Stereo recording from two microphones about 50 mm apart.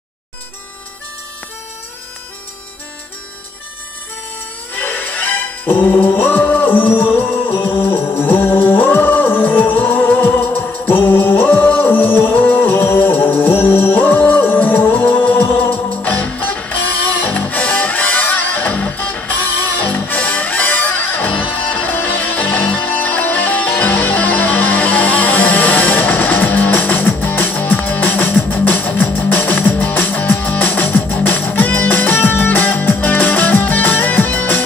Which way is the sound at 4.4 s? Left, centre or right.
Left.